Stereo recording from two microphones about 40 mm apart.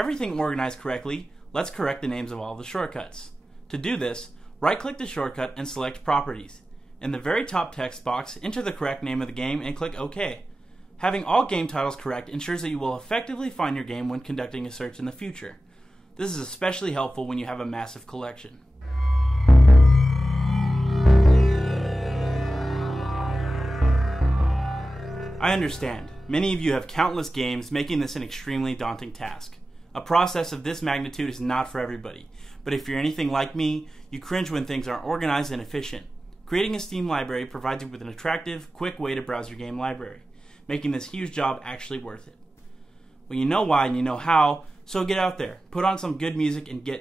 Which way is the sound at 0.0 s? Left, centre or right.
Centre.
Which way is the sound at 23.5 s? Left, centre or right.
Centre.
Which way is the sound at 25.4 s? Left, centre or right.
Centre.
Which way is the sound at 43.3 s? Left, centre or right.
Centre.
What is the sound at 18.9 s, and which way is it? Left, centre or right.
Music, centre.